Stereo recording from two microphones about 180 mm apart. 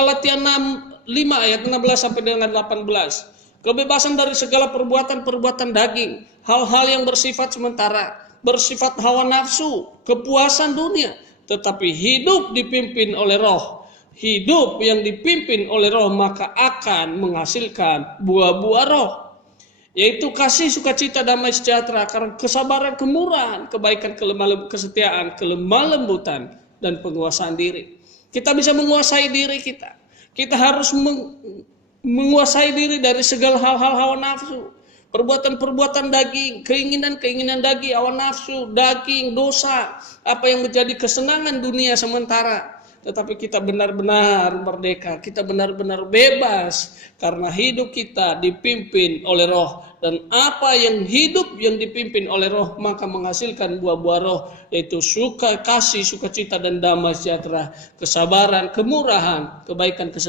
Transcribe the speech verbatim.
Galatia lima ayat enam belas sampai dengan delapan belas. Kebebasan dari segala perbuatan-perbuatan daging, hal-hal yang bersifat sementara, bersifat hawa nafsu, kepuasan dunia, tetapi hidup dipimpin oleh Roh. Hidup yang dipimpin oleh Roh maka akan menghasilkan buah-buah Roh, yaitu kasih, sukacita, damai sejahtera, kesabaran, kemurahan, kebaikan, kelemah lembutan, kesetiaan, kelemah lembutan, dan penguasaan diri. Kita bisa menguasai diri kita. Kita harus meng menguasai diri dari segala hal-hal hawa nafsu, perbuatan-perbuatan daging, keinginan-keinginan daging, hawa nafsu, daging, dosa, apa yang menjadi kesenangan dunia sementara. Tetapi kita benar-benar merdeka, kita benar-benar bebas karena hidup kita dipimpin oleh Roh, dan apa yang hidup yang dipimpin oleh Roh maka menghasilkan buah-buah Roh, yaitu suka, kasih, sukacita, dan damai sejahtera, kesabaran, kemurahan, kebaikan, kesetiaan,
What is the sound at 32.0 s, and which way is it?
Speech, 40° left (ahead or behind).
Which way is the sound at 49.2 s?
55° left (ahead or behind).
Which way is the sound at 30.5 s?
55° left (ahead or behind).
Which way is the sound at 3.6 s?
55° left (ahead or behind).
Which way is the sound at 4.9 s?
45° left (ahead or behind).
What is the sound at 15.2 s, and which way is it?
A woman's voice, 45° left (ahead or behind).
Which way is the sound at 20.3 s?
40° left (ahead or behind).